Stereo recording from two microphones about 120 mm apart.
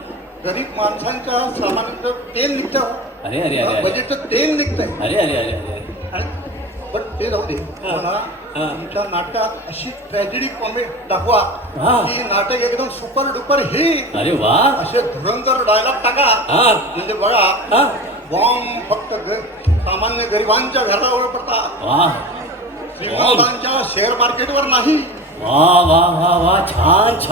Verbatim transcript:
गरीब माणसांच्या श्रमानंतर तेल निघतं. अरे अरे अरे बजेटचं तेल निघतंय. अरे अरे अरे अरे आणि पण ते जाऊ दे. मला तुमच्या नाटकात अशी ट्रॅजेडी कॉमेडी दाखवा की नाटक एकदम सुपर डुपर हिट. अरे वा. असे धुरंधर डायलॉग टाका म्हणजे बघा बॉम्ब फक्त सामान्य गरिबांच्या घरावर पडतात, श्रीमंतांच्या शेअर मार्केटवर नाही. वा वा वा वा छान छान.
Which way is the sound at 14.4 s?
60° left (ahead or behind).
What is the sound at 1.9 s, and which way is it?
A man's voice, 55° left (ahead or behind).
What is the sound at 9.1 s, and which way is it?
A man's voice, 55° left (ahead or behind).